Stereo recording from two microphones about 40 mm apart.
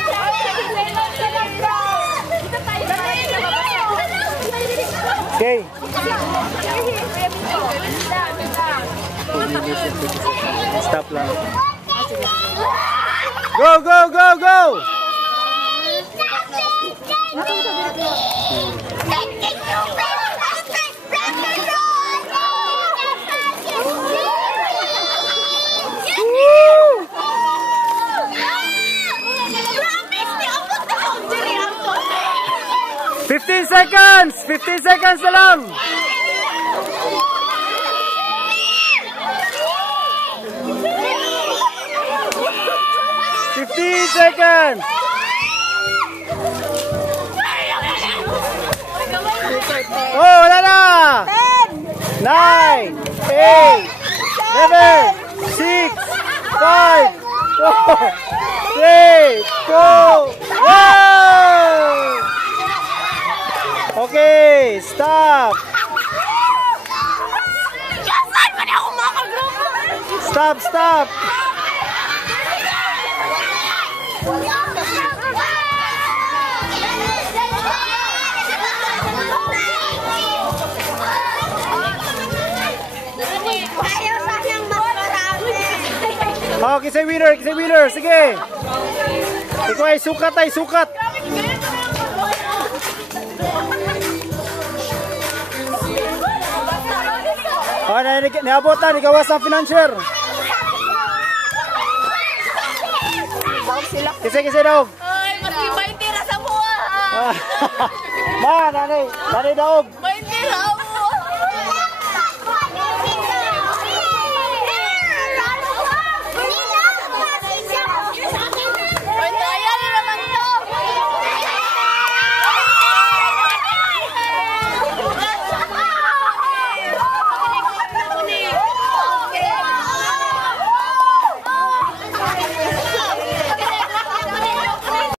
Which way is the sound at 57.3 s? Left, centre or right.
Right.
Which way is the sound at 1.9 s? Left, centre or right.
Centre.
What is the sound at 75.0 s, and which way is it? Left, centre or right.
Children playing, centre.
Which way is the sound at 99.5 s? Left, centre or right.
Right.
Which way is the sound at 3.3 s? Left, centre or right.
Centre.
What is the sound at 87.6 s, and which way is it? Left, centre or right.
Speech, left.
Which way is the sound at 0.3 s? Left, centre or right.
Centre.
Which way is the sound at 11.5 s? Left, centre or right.
Left.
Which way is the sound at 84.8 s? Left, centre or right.
Centre.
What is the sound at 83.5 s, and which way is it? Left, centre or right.
Children playing, centre.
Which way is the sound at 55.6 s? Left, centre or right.
Left.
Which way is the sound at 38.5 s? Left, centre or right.
Centre.